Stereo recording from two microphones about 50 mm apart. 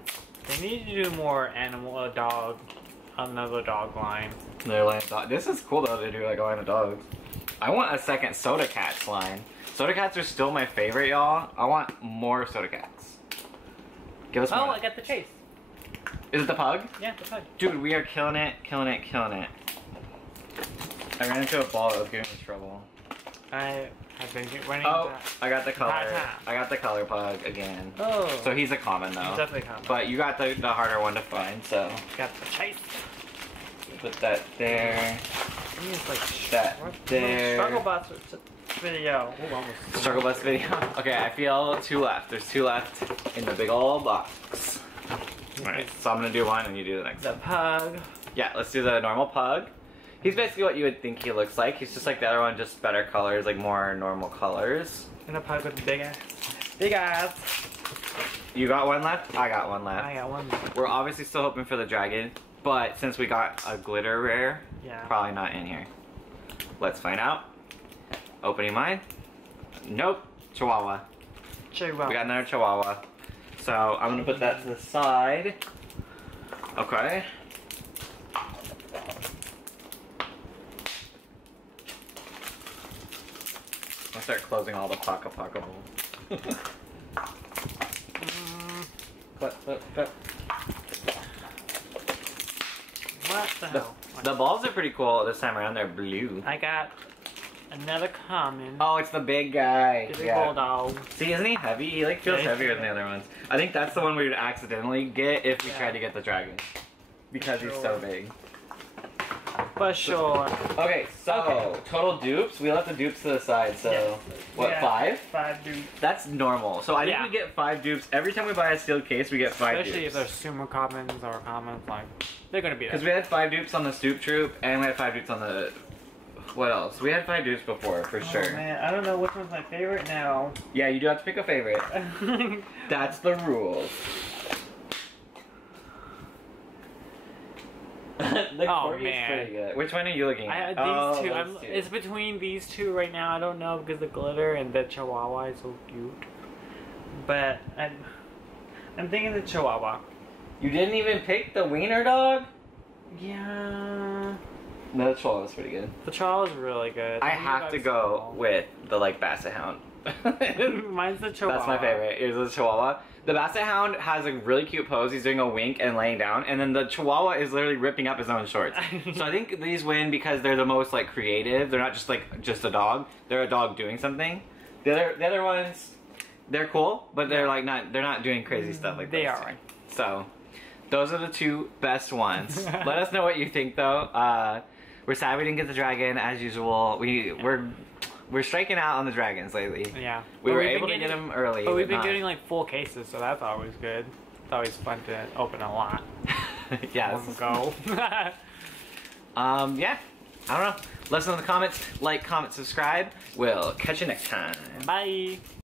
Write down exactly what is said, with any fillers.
They need to do more animal, uh, dog, another dog line. They're line of dog. This is cool though, they do like a line of dogs. I want a second Soda Cats line. Soda Cats are still my favorite, y'all. I want more Soda Cats. Give us oh, more. Oh, I got the Chase. Is it the pug? Yeah, the pug. Dude, we are killing it, killing it, killing it. I ran into a ball that was giving me trouble. I have been running Oh, that. I got the color. I got the color pug again. Oh. So he's a common though. He's definitely common. But you got the, the harder one to find, so. Got the Chase. Put that there. It's like that there. Struggle Bus video. Ooh, almost. Struggle Bus video. Okay, I feel two left. There's two left in the big old box. Alright, so I'm gonna do one and you do the next one. The pug. Yeah, let's do the normal pug. He's basically what you would think he looks like. He's just like the other one, just better colors, like more normal colors. And a pug with the big ass. Big ass. You got one left? I got one left. I got one left. We're obviously still hoping for the dragon, but since we got a glitter rare, yeah, probably not in here. Let's find out. Opening mine. Nope. Chihuahua. Chihuahua. We got another Chihuahua. So I'm gonna put that to the side. Okay. I'll start closing all the Paka Paka bowls. mm. Clip, clip, clip. What the, the hell? The balls are pretty cool this time around. They're blue. I got another common. Oh, it's the big guy. The big yeah. bulldog. See, isn't he heavy? He like feels yeah, heavier than the other ones. I think that's the one we would accidentally get if we yeah. tried to get the dragon. Because sure. he's so big. For sure. Okay, so okay. total dupes. We left the dupes to the side, so yeah. what, yeah, five? Five dupes. That's normal. So I think yeah. we get five dupes. Every time we buy a sealed case, we get five Especially dupes. Especially if they're super commons or commons, like, they're gonna be there. Because we had five dupes on the Stoop Troop, and we had five dupes on the... What else? We had five dupes before, for oh, sure. Man, I don't know which one's my favorite now. Yeah, you do have to pick a favorite. That's the rules. the oh man, pretty good. Which one are you looking at? I, these oh, two. I'm, two. It's between these two right now. I don't know because the glitter and the Chihuahua is so cute. But I'm, I'm thinking the Chihuahua. You didn't even pick the wiener dog? Yeah. No, the Chihuahua's pretty good. The Chihuahua's really good. I have to go small. with the like Basset Hound. Mine's the Chihuahua. That's my favorite. Here's the Chihuahua. The Basset Hound has a really cute pose. He's doing a wink and laying down, and then the Chihuahua is literally ripping up his own shorts. So I think these win because they're the most like creative. They're not just like just a dog. They're a dog doing something. The other the other ones, they're cool, but they're like not they're not doing crazy stuff like they are. Two. So those are the two best ones. Let us know what you think though. Uh, we're sad we didn't get the dragon as usual. We we're. We're striking out on the dragons lately. Yeah. We but were able getting, to get them early. But we've been not. getting like full cases, so that's always good. It's always fun to open a lot. Yeah. Let's go. um, yeah. I don't know. Let us know in the comments. Like, comment, subscribe. We'll catch you next time. Bye.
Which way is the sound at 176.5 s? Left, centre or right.
Centre.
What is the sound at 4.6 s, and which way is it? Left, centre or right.
Speech, centre.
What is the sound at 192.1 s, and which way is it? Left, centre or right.
Speech, centre.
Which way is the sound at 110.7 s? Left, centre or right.
Centre.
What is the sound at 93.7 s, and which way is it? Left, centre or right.
Speech, centre.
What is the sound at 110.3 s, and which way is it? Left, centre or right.
Speech, right.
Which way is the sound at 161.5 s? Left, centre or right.
Centre.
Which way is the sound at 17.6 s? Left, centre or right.
Centre.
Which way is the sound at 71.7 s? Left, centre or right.
Centre.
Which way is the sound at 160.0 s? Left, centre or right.
Centre.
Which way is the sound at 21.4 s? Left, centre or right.
Centre.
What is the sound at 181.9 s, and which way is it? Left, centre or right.
Speech, left.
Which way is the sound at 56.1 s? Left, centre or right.
Centre.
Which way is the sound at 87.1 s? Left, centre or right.
Centre.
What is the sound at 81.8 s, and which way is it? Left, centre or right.
Typewriter, centre.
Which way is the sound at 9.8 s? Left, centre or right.
Left.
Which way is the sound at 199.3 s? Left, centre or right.
Centre.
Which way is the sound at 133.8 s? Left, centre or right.
Right.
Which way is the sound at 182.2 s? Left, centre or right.
Centre.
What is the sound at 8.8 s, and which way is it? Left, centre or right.
Speech, centre.